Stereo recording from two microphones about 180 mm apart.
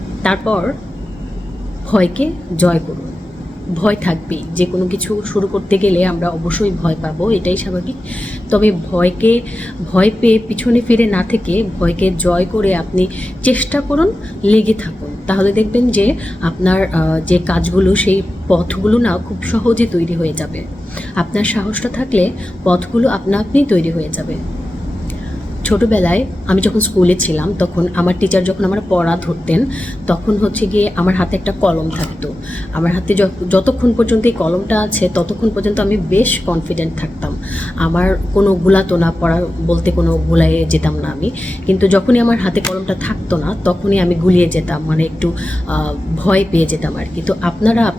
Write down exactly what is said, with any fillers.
তারপর ভয়কে জয় করুন। ভয় থাকবেই, যে কোনো কিছু শুরু করতে গেলে আমরা অবশ্যই ভয় পাবো, এটাই স্বাভাবিক। তবে ভয়কে ভয় পেয়ে পিছনে ফিরে না থেকে ভয়কে জয় করে আপনি চেষ্টা করুন, লেগে থাকুন। তাহলে দেখবেন যে আপনার যে কাজগুলো, সেই পথগুলো না খুব সহজে তৈরি হয়ে যাবে। আপনার সাহসটা থাকলে পথগুলো আপনা আপনিই তৈরি হয়ে যাবে। ছোটোবেলায় আমি যখন স্কুলে ছিলাম, তখন আমার টিচার যখন আমার পড়া ধরতেন, তখন হচ্ছে গিয়ে আমার হাতে একটা কলম থাকতো। আমার হাতে যতক্ষণ পর্যন্ত এই কলমটা আছে ততক্ষণ পর্যন্ত আমি বেশ কনফিডেন্ট থাকতাম। আমার কোনো গুলাতো না, পড়া বলতে কোনো গুলায়ে যেতাম না আমি। কিন্তু যখনই আমার হাতে কলমটা থাকতো না, তখনই আমি গুলিয়ে যেতাম, মানে একটু ভয় পেয়ে যেতাম আর কি। তো আপনারা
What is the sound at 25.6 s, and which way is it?
Speech, 5° left (ahead or behind).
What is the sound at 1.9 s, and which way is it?
A woman's voice, 5° left (ahead or behind).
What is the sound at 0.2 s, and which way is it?
Speech, 5° left (ahead or behind).